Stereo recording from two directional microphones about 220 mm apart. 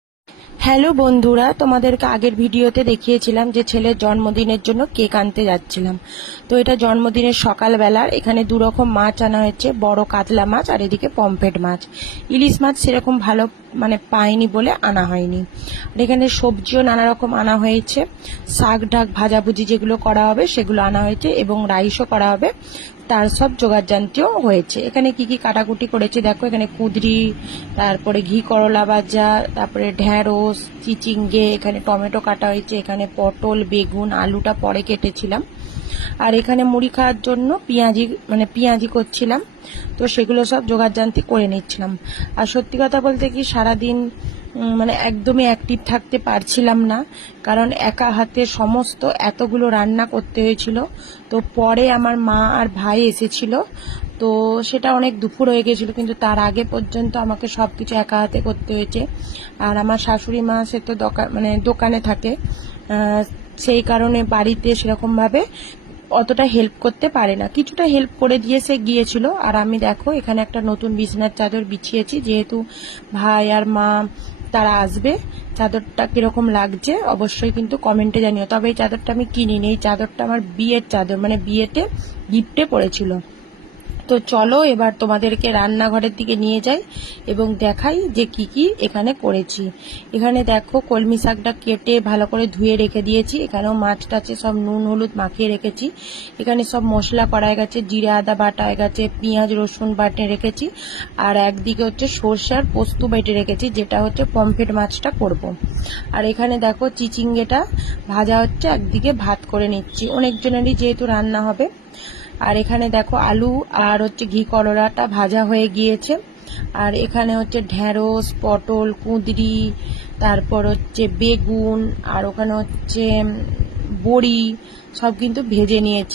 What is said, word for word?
Hello বন্ধুরা, তোমাদেরকে আগের ভিডিওতে দেখিয়েছিলাম যে ছেলের জন্মদিনের জন্য কেক আনতে যাচ্ছিলাম। তো এটা জন্মদিনের সকালবেলার। এখানে দু রকম মাছ আনা হয়েছে, বড় কাতলা মাছ আর এদিকে পমফ্রেট মাছ। ইলিশ মাছ সেরকম ভালো মানে পাইনি বলে আনা হয়নি। আর এখানে সবজিও নানা রকম আনা হয়েছে, শাক ঢাক ভাজাভুজি যেগুলো করা হবে সেগুলো আনা হয়েছে এবং রাইসও করা হবে, তার সব জোগাড় জানতেও হয়েছে। এখানে কি কি কাটাকুটি করেছে দেখো, এখানে কুদরি, তারপরে ঘি করলা ভাজা, তারপরে ঢেঁড়স, চিচিঙ্গে, এখানে টমেটো কাটা হয়েছে, এখানে পটল, বেগুন, আলুটা পরে কেটেছিলাম। আর এখানে মুড়ি খাওয়ার জন্য পেঁয়াজি মানে পেঁয়াজি করছিলাম, তো সেগুলো সব জোগাড় জানতি করে নিচ্ছিলাম। আর সত্যি কথা বলতে কি সারাদিন মানে একদমই অ্যাক্টিভ থাকতে পারছিলাম না, কারণ একা হাতে সমস্ত এতগুলো রান্না করতে হয়েছিল। তো পরে আমার মা আর ভাই এসেছিল, তো সেটা অনেক দুপুর হয়ে গেছিল, কিন্তু তার আগে পর্যন্ত আমাকে সব কিছু একা হাতে করতে হয়েছে। আর আমার শাশুড়ি মা সে তো দোকান মানে দোকানে থাকে, সেই কারণে বাড়িতে সেরকমভাবে অতটা হেল্প করতে পারে না, কিছুটা হেল্প করে দিয়ে সে গিয়েছিল। আর আমি দেখো এখানে একটা নতুন বিছানার চাদর বিছিয়েছি, যেহেতু ভাই আর মা তারা আসবে। চাদরটা কিরকম লাগছে অবশ্যই কিন্তু কমেন্টে জানিও। তবে এই চাদরটা আমি কিনিনি, এই চাদরটা আমার বিয়ের চাদর, মানে বিয়েতে গিফটে পড়েছিল। তো চলো এবার তোমাদেরকে রান্নাঘরের দিকে নিয়ে যাই এবং দেখাই যে কি কি এখানে করেছি। এখানে দেখো কলমি শাকটা কেটে ভালো করে ধুয়ে রেখে দিয়েছি, এখানেও মাছ টাছে সব নুন হলুদ মাখিয়ে রেখেছি। এখানে সব মশলা করা হয়ে গেছে, জিরা আদা বাটা হয়ে গেছে, পেঁয়াজ রসুন বাটে রেখেছি। আর একদিকে হচ্ছে সর্ষে আর পোস্ত বেটে রেখেছি, যেটা হচ্ছে পমফ্রেট মাছটা করব। আর এখানে দেখো চিচিঙ্গেটা ভাজা হচ্ছে, একদিকে ভাত করে নিচ্ছি, অনেকজনেরই যেহেতু রান্না হবে। আর এখানে দেখো আলু আর হচ্ছে ঘি করলাটা ভাজা হয়ে গিয়েছে। আর এখানে হচ্ছে ঢেঁড়স, পটল, কুঁদরি, তারপর হচ্ছে বেগুন, আর ওখানে হচ্ছে বড়ি, সব কিন্তু ভেজে নিয়েছি।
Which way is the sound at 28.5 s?
35° right (ahead or behind).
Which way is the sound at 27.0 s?
35° right (ahead or behind).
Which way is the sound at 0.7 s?
45° right (ahead or behind).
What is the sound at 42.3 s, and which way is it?
Speech, 30° right (ahead or behind).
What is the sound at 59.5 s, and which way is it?
Speech, 30° right (ahead or behind).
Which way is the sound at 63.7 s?
30° right (ahead or behind).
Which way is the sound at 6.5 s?
40° right (ahead or behind).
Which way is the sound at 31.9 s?
30° right (ahead or behind).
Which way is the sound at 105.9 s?
25° right (ahead or behind).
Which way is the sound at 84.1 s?
25° right (ahead or behind).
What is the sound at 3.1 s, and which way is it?
A woman's voice, 40° right (ahead or behind).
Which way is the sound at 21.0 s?
30° right (ahead or behind).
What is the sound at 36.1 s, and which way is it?
A woman's voice, 30° right (ahead or behind).